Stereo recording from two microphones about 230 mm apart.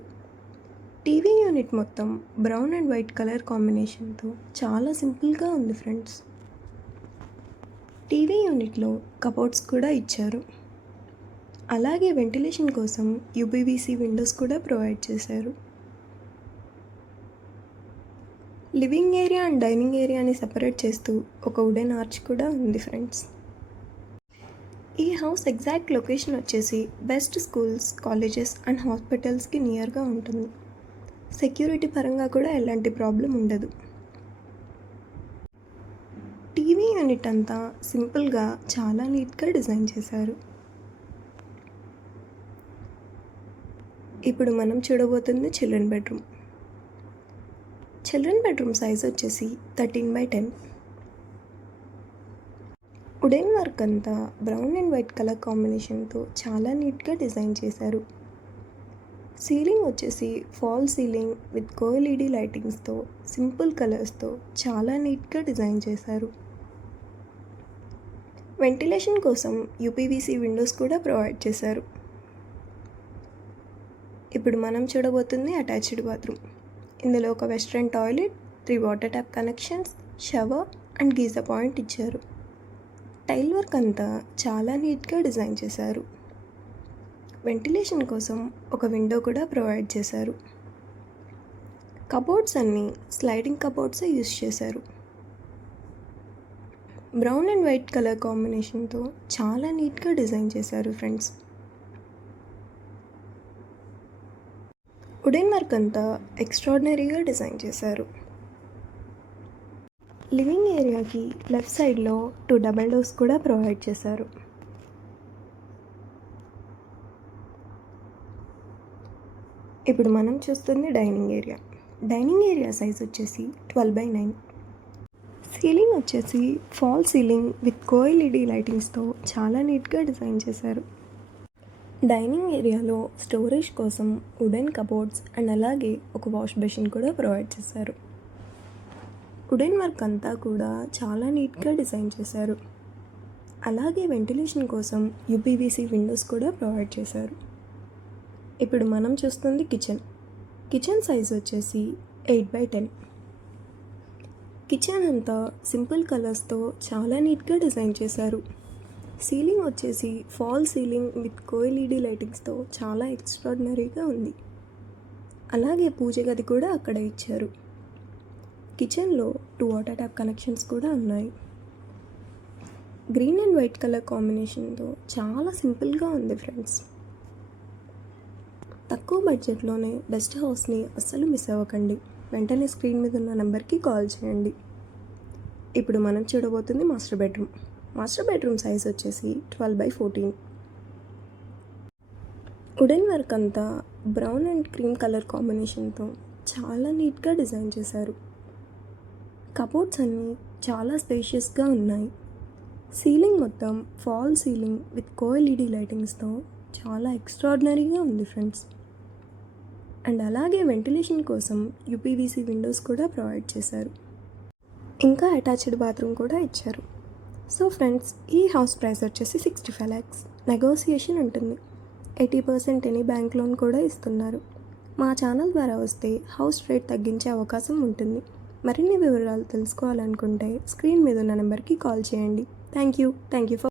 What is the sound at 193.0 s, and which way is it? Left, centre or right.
A woman's voice, centre.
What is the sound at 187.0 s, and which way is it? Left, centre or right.
A woman's voice, centre.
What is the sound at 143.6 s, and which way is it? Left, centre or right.
A woman's voice, centre.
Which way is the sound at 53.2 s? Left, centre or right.
Centre.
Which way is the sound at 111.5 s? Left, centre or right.
Centre.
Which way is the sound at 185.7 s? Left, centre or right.
Centre.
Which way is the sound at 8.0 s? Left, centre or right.
Centre.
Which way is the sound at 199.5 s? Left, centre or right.
Centre.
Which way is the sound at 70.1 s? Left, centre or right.
Centre.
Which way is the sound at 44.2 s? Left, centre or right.
Centre.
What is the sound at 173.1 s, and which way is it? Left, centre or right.
A woman's voice, centre.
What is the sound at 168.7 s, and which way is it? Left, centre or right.
A woman's voice, centre.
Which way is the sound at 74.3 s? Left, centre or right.
Centre.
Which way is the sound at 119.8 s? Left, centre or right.
Centre.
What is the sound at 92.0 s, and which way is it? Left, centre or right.
Speech, centre.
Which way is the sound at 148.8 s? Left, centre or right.
Centre.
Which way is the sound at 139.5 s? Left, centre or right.
Centre.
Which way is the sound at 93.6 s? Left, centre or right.
Centre.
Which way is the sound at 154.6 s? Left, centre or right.
Centre.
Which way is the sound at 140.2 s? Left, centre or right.
Centre.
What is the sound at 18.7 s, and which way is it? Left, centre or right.
A woman's voice, centre.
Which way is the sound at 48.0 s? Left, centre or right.
Centre.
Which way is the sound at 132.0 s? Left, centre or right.
Centre.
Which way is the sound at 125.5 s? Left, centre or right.
Centre.